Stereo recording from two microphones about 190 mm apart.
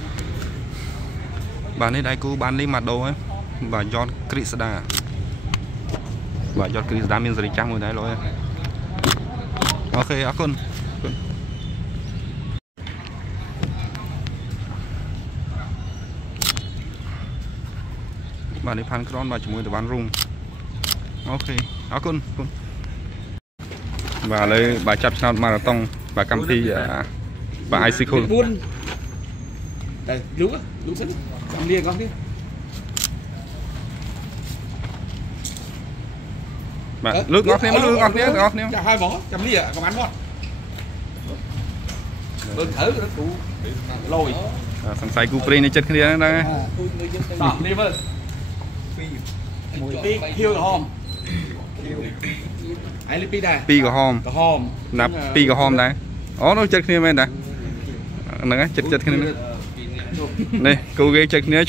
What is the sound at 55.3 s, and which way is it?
Speech, 10° left (ahead or behind).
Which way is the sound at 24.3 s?
Centre (ahead or behind).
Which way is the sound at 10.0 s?
5° left (ahead or behind).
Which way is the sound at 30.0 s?
60° left (ahead or behind).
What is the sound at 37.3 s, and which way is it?
Speech, 5° left (ahead or behind).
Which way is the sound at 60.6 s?
Centre (ahead or behind).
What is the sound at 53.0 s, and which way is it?
Speech, 65° left (ahead or behind).